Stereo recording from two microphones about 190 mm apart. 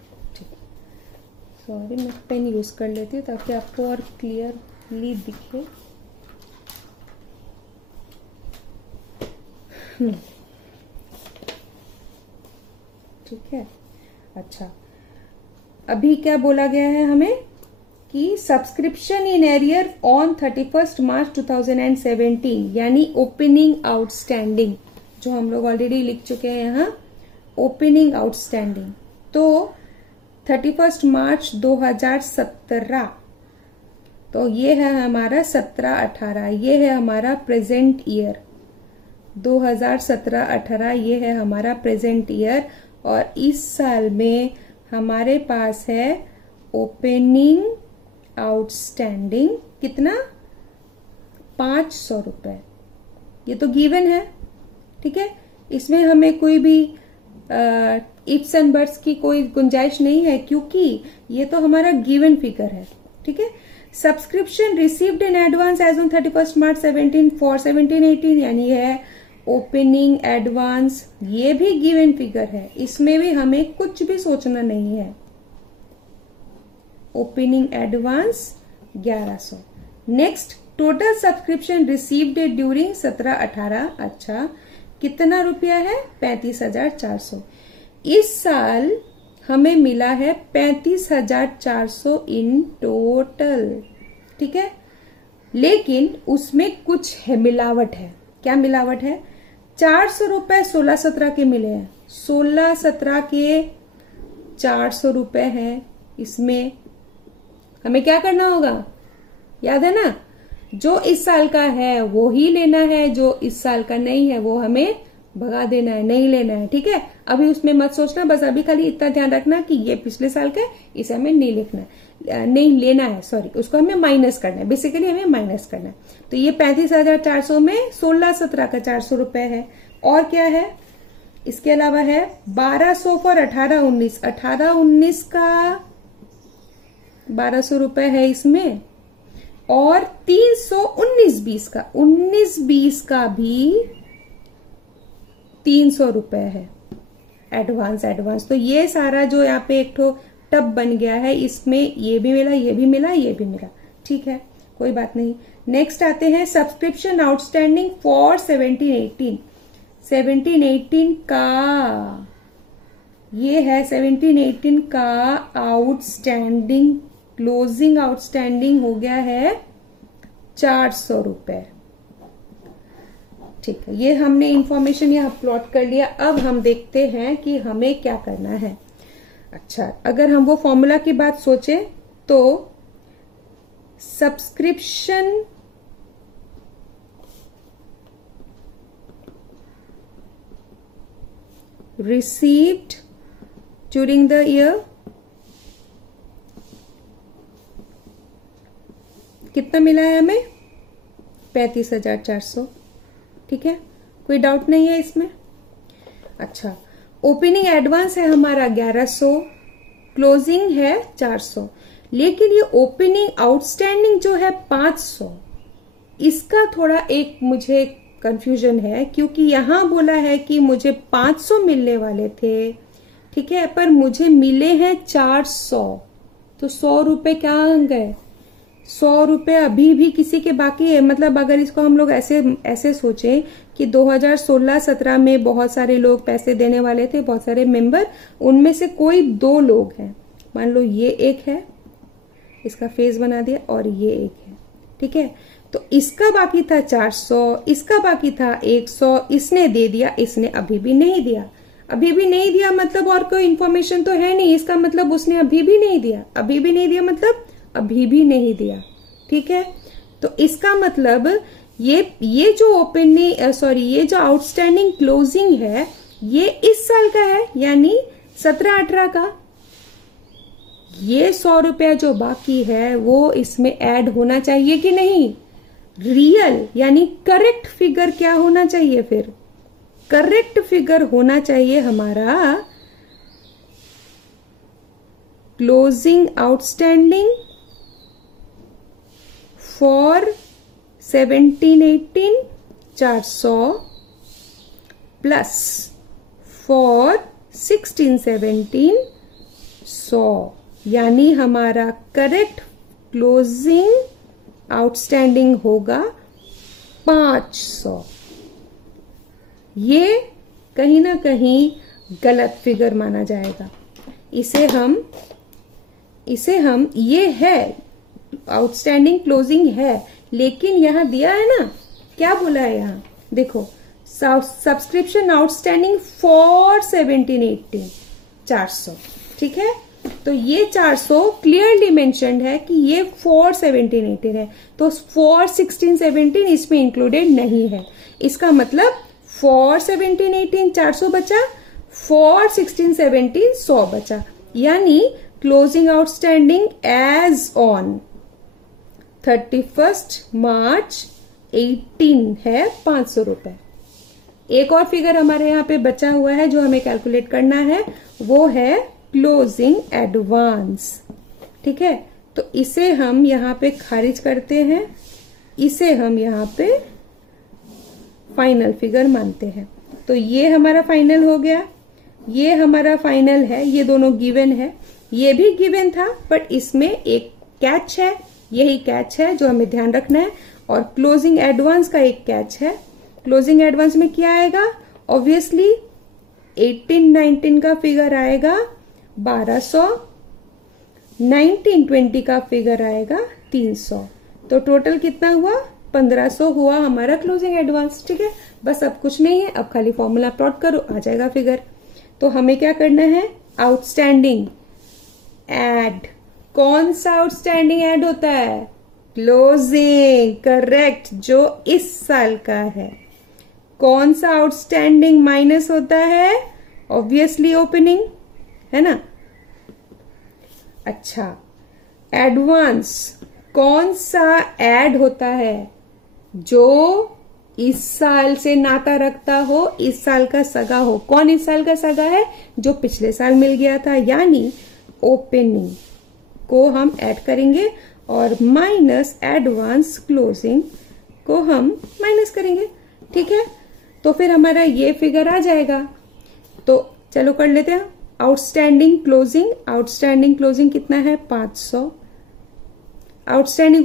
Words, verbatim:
Sorry, मैं pen use कर लेती हूँ ताकि आपको और क्लियरली दिखे। ठीक है। अच्छा, अभी क्या बोला गया है हमें कि subscription in arrear on thirty first March two thousand seventeen, यानी ओपनिंग आउटस्टैंडिंग, जो हम लोग ऑलरेडी लिख चुके हैं यहाँ, ओपनिंग आउटस्टैंडिंग। तो थर्टी फर्स्ट मार्च दो हजार सत्रह, तो ये है हमारा सत्रह अठारह, ये है हमारा प्रेजेंट ईयर, दो हजार सत्रह अठारह ये है हमारा प्रेजेंट ईयर। और इस साल में हमारे पास है ओपनिंग आउटस्टैंडिंग कितना, पांच सौ रुपए। ये तो गिवन है, ठीक है, इसमें हमें कोई भी इफ्स एंड बट्स की कोई गुंजाइश नहीं है, क्योंकि ये तो हमारा गिवन फिगर है। ठीक है। Subscription received in advance as on thirty first March seventeen for seventeen eighteen, यानी है ओपनिंग एडवांस, ये भी गिवन फिगर है, इसमें भी हमें कुछ भी सोचना नहीं है। ओपनिंग एडवांस ग्यारह सौ। Next, total subscription received during सत्रह अठारह, अच्छा कितना रुपया है, पैंतीस हजार चार सौ। इस साल हमें मिला है पैंतीस हजार चार सौ इन टोटल, ठीक है। लेकिन उसमें कुछ है, मिलावट है। क्या मिलावट है, चार सौ रुपए सोलह सत्रह के मिले हैं, सोलह सत्रह के चार सौ रुपए है। इसमें हमें क्या करना होगा, याद है ना, जो इस साल का है वो ही लेना है, जो इस साल का नहीं है वो हमें भगा देना है, नहीं लेना है। ठीक है, अभी उसमें मत सोचना, बस अभी खाली इतना ध्यान रखना कि ये पिछले साल का है, इसे हमें नहीं लिखना है, नहीं लेना है, सॉरी, उसको हमें माइनस करना है, बेसिकली हमें माइनस करना है। तो ये पैंतीस हजार चार सौ में सोलह सत्रह का चार सौ रुपए है। और क्या है इसके अलावा, है बारह सौ फॉर अठारह उन्नीस, अठारह उन्नीस का बारह सौ रुपए है इसमें, और तीन सौ उन्नीस बीस का, उन्नीस बीस का भी तीन सौ रुपए है एडवांस एडवांस। तो ये सारा जो यहाँ पे एक ठो टब बन गया है, इसमें ये भी मिला, ये भी मिला, ये भी मिला, ठीक है, कोई बात नहीं। नेक्स्ट आते हैं subscription outstanding for seventeen eighteen, seventeen eighteen का, ये है सेवनटीन एटीन का आउटस्टैंडिंग, क्लोजिंग आउटस्टैंडिंग हो गया है चार सौ रुपए, ठीक है। ये हमने इंफॉर्मेशन यहाँ प्लॉट कर लिया। अब हम देखते हैं कि हमें क्या करना है। अच्छा, अगर हम वो फॉर्मूला की बात सोचें तो subscription received during the year कितना मिला है हमें, पैंतीस हजार चार सौ, ठीक है, कोई डाउट नहीं है इसमें। अच्छा, ओपनिंग एडवांस है हमारा ग्यारह सौ, क्लोजिंग है चार सौ, लेकिन ये ओपनिंग आउटस्टैंडिंग जो है पांच सौ, इसका थोड़ा एक मुझे कंफ्यूजन है, क्योंकि यहां बोला है कि मुझे पांच सौ मिलने वाले थे, ठीक है, पर मुझे मिले हैं चार सौ, तो सौ रुपए क्या गए, सौ रुपए अभी भी किसी के बाकी है। मतलब अगर इसको हम लोग ऐसे ऐसे सोचें कि दो हज़ार सोलह सत्रह में बहुत सारे लोग पैसे देने वाले थे, बहुत सारे मेंबर, उनमें से कोई दो लोग हैं, मान लो ये एक है इसका फेस बना दिया और ये एक है, ठीक है। तो इसका बाकी था चार सौ, इसका बाकी था एक सौ, इसने दे दिया, इसने अभी भी नहीं दिया। अभी भी नहीं दिया मतलब और कोई इन्फॉर्मेशन तो है नहीं, इसका मतलब उसने अभी भी नहीं दिया। अभी भी नहीं दिया मतलब अभी भी नहीं दिया, ठीक है। तो इसका मतलब ये ये जो ओपनिंग सॉरी ये जो आउटस्टैंडिंग क्लोजिंग है ये इस साल का है, यानी सत्रह अठारह का। ये सौ रुपया जो बाकी है वो इसमें ऐड होना चाहिए कि नहीं? रियल यानी करेक्ट फिगर क्या होना चाहिए? फिर करेक्ट फिगर होना चाहिए हमारा closing outstanding for seventeen eighteen चार सौ प्लस फॉर सिक्सटीन सेवनटीन सौ, यानी हमारा करेक्ट क्लोजिंग आउटस्टैंडिंग होगा पांच सौ। ये कहीं ना कहीं गलत फिगर माना जाएगा। इसे हम इसे हम ये है आउटस्टैंडिंग क्लोजिंग है, लेकिन यहां दिया है ना, क्या बोला है यहां देखो, subscription outstanding for seventeen eighteen चार सौ, ठीक है। तो ये चार सौ क्लियरली मेंशन्ड है कि ये फॉर सेवनटीन एटीन है, तो फॉर सिक्सटीन सेवनटीन इसमें इंक्लूडेड नहीं है। इसका मतलब फॉर सेवनटीन एटीन चार सौ बचा, फॉर सिक्सटीन सेवनटीन सौ बचा, यानी closing outstanding as on thirty first March eighteen है पांच सौ रुपए। एक और फिगर हमारे यहाँ पे बचा हुआ है जो हमें कैलकुलेट करना है, वो है क्लोजिंग एडवांस, ठीक है। तो इसे हम यहाँ पे खारिज करते हैं, इसे हम यहाँ पे फाइनल फिगर मानते हैं। तो ये हमारा फाइनल हो गया, ये हमारा फाइनल है, ये दोनों गिवन है, ये भी गिवन था, बट इसमें एक कैच है, यही कैच है जो हमें ध्यान रखना है। और क्लोजिंग एडवांस का एक कैच है। क्लोजिंग एडवांस में क्या आएगा? ऑब्वियसली एटीन नाइनटीन का फिगर आएगा बारह सौ, नाइनटीन ट्वेंटी का फिगर आएगा तीन सौ, तो टोटल कितना हुआ? पंद्रह सौ हुआ हमारा क्लोजिंग एडवांस, ठीक है। बस अब कुछ नहीं है, अब खाली फॉर्मूला प्लॉट करो, आ जाएगा फिगर। तो हमें क्या करना है? आउटस्टैंडिंग ऐड, कौन सा आउटस्टैंडिंग ऐड होता है? क्लोजिंग, करेक्ट, जो इस साल का है। कौन सा आउटस्टैंडिंग माइनस होता है? ऑब्वियसली ओपनिंग, है ना। अच्छा, एडवांस कौन सा ऐड होता है? जो इस साल से नाता रखता हो, इस साल का सगा हो। कौन इस साल का सगा है? जो पिछले साल मिल गया था, यानी ओपनिंग को हम ऐड करेंगे और माइनस एडवांस क्लोजिंग को हम माइनस करेंगे, ठीक है। तो फिर हमारा ये फिगर आ जाएगा। तो चलो कर लेते हैं आउटस्टैंडिंग क्लोजिंग। आउटस्टैंडिंग क्लोजिंग कितना है? पांच सौ। आउटस्टैंडिंग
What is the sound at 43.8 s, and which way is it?
Speech, 50° left (ahead or behind).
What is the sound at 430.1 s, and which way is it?
A woman's voice, 55° left (ahead or behind).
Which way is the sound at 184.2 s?
55° left (ahead or behind).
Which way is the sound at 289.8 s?
65° left (ahead or behind).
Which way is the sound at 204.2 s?
60° left (ahead or behind).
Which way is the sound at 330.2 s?
60° left (ahead or behind).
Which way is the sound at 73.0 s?
55° left (ahead or behind).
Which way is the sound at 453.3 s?
55° left (ahead or behind).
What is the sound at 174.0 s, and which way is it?
A woman's voice, 60° left (ahead or behind).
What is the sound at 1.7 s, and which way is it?
A woman's voice, 50° left (ahead or behind).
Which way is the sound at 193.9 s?
55° left (ahead or behind).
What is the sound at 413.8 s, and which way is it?
Speech, 55° left (ahead or behind).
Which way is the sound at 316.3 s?
55° left (ahead or behind).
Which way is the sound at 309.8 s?
60° left (ahead or behind).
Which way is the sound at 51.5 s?
55° left (ahead or behind).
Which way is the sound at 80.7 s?
60° left (ahead or behind).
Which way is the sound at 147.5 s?
60° left (ahead or behind).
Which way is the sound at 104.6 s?
55° left (ahead or behind).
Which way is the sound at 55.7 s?
55° left (ahead or behind).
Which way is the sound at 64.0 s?
60° left (ahead or behind).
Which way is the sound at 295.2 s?
60° left (ahead or behind).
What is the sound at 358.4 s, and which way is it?
A woman's voice, 55° left (ahead or behind).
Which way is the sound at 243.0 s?
55° left (ahead or behind).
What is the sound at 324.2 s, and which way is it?
A woman's voice, 55° left (ahead or behind).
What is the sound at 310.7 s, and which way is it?
A woman's voice, 55° left (ahead or behind).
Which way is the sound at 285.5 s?
65° left (ahead or behind).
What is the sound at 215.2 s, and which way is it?
Speech, 60° left (ahead or behind).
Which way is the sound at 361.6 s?
55° left (ahead or behind).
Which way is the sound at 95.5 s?
55° left (ahead or behind).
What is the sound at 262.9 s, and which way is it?
Speech, 60° left (ahead or behind).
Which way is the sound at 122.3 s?
55° left (ahead or behind).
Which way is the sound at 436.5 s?
55° left (ahead or behind).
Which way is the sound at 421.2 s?
50° left (ahead or behind).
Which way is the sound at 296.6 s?
65° left (ahead or behind).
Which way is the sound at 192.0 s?
55° left (ahead or behind).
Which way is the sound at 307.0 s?
60° left (ahead or behind).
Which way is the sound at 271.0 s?
60° left (ahead or behind).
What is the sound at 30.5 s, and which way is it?
A woman's voice, 55° left (ahead or behind).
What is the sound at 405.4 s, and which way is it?
Speech, 50° left (ahead or behind).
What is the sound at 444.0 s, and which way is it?
A woman's voice, 50° left (ahead or behind).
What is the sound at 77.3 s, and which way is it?
Speech, 55° left (ahead or behind).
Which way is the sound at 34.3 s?
55° left (ahead or behind).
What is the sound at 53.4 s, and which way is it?
Speech, 50° left (ahead or behind).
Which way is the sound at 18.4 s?
45° left (ahead or behind).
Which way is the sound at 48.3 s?
50° left (ahead or behind).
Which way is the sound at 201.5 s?
55° left (ahead or behind).